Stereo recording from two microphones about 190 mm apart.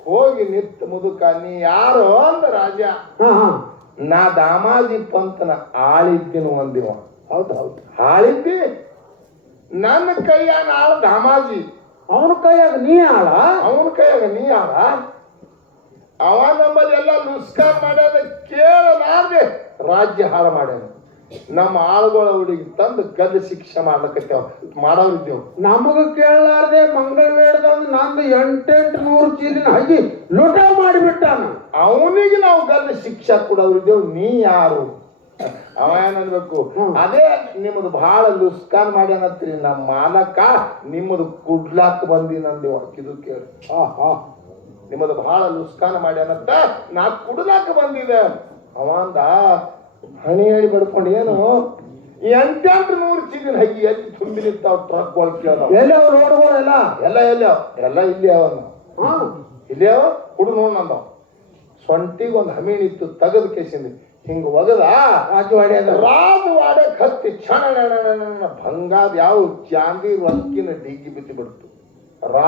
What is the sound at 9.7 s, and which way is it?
A man's voice, 35° right (ahead or behind).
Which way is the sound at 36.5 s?
35° right (ahead or behind).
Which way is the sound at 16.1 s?
35° right (ahead or behind).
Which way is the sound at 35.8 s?
40° right (ahead or behind).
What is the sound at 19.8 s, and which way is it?
A man's voice, 35° right (ahead or behind).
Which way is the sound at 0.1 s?
35° right (ahead or behind).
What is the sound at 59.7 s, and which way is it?
A man's voice, 35° right (ahead or behind).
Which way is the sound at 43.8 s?
40° right (ahead or behind).